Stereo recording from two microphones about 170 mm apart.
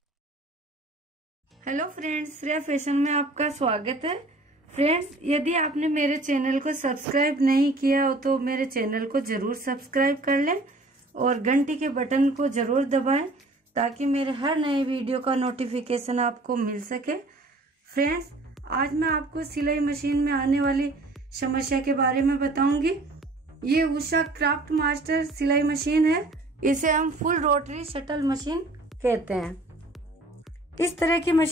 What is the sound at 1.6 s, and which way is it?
A woman's voice, 50° right (ahead or behind).